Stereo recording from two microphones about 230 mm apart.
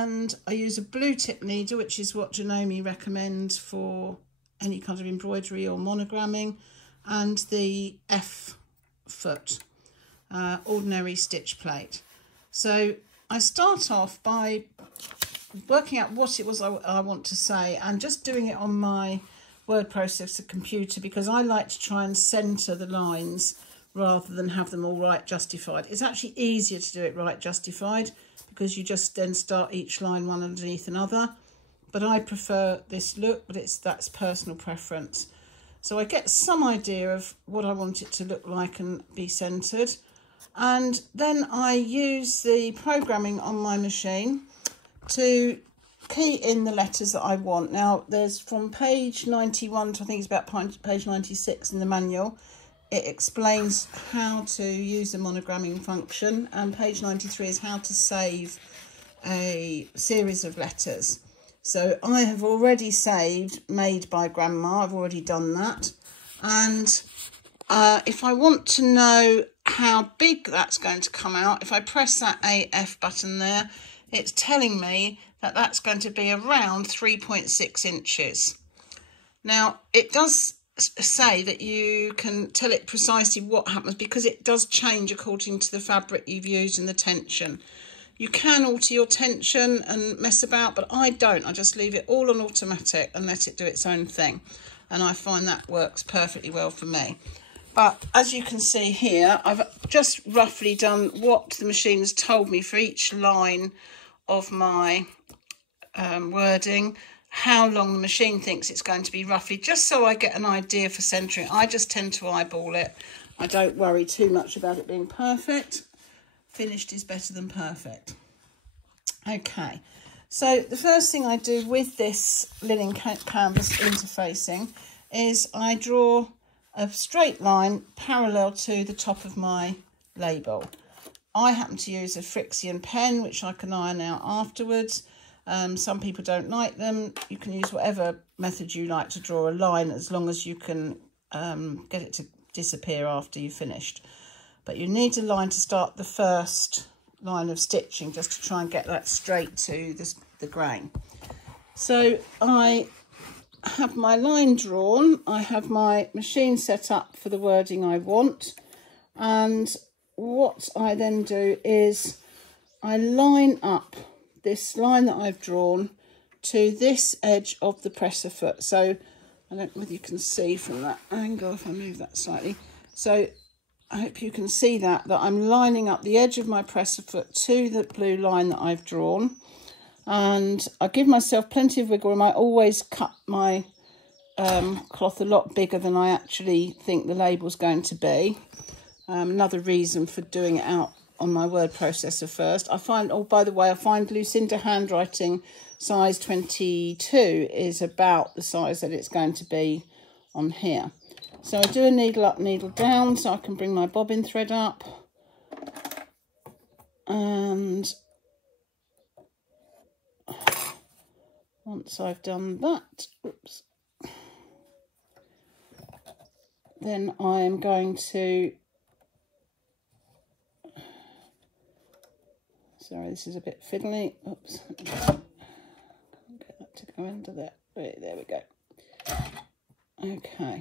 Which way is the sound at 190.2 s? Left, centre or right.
Right.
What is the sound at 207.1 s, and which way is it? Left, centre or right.
Speech, centre.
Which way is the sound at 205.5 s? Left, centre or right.
Centre.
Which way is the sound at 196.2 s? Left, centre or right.
Right.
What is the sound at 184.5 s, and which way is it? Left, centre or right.
Speech, right.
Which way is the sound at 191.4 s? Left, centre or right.
Right.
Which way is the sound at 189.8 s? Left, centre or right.
Right.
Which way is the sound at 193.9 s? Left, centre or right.
Right.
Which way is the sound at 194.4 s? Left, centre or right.
Centre.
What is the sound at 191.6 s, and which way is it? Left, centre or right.
Speech, right.